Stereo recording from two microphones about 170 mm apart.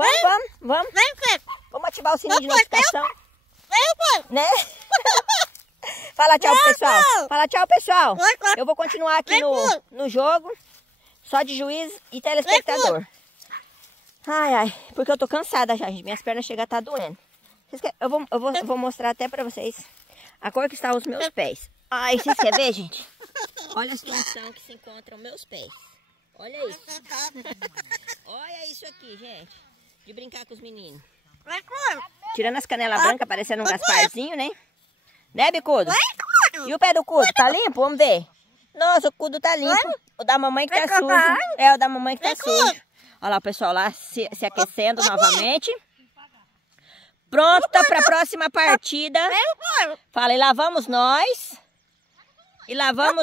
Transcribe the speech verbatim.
Vamos, vamos, vamos. Vamos ativar o sininho de notificação. Né? Fala tchau, pessoal. Fala tchau, pessoal. Eu vou continuar aqui no, no jogo. Só de juiz e telespectador. Ai, ai. Porque eu tô cansada já, gente. Minhas pernas chegam a estar doendo. Eu vou, eu, vou, eu vou mostrar até pra vocês a cor que estão os meus pés. Ai, vocês querem ver, gente? Olha a situação que se encontram meus pés. Olha isso. Olha isso aqui, gente. De brincar com os meninos. Tirando as canelas brancas, parecendo um Gasparzinho, né? Né, Bicudo? E o pé do Cudo? Tá limpo? Vamos ver. Nossa, o Cudo tá limpo. O da mamãe que tá sujo. É, o da mamãe que tá sujo. Olha lá o pessoal lá se, se aquecendo novamente. Pronta pra próxima partida. Fala, e lá vamos nós. E lá vamos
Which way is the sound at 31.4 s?
Centre (ahead or behind).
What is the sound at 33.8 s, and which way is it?
A woman's voice, 5° right (ahead or behind).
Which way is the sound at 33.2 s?
10° left (ahead or behind).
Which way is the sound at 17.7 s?
5° left (ahead or behind).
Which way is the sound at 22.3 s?
10° right (ahead or behind).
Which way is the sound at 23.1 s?
25° right (ahead or behind).